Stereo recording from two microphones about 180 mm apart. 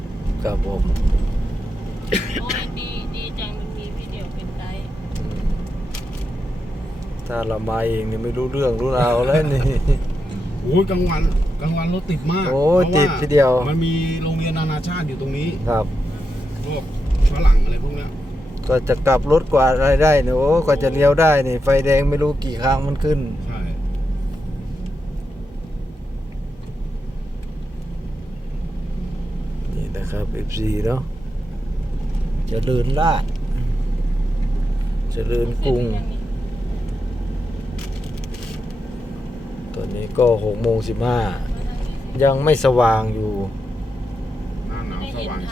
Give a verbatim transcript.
ครับผมโอ้ยดีดีจังมันมีพี่เดี่ยวเป็นไกด์ถ้าเรามาเองเนี่ยไม่รู้เรื่องรู้ราวแล้วนี่โอ้ยกลางวันกลางวันรถติดมากโอ้ยติดพี่เดียวมันมีโรงเรียนนานาชาติอยู่ตรงนี้ครับพวกฝรั่งอะไรพวกนี้ก็จะกลับรถกว่าอะไรได้เนี่ยโอ้ก็จะเลี้ยวได้นี่ไฟแดงไม่รู้กี่ครั้งมันขึ้นใช่นี่นะครับ เอฟ ซี เนาะจะเดินลาดจะเดินกรุงตอนนี้ก็หกโมงสิบห้ายังไม่สว่างอยู่หน้าหนาวสว่าง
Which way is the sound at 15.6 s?
15° right (ahead or behind).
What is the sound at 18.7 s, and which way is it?
Speech, 15° right (ahead or behind).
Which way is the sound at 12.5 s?
15° right (ahead or behind).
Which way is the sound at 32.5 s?
30° right (ahead or behind).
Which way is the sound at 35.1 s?
15° right (ahead or behind).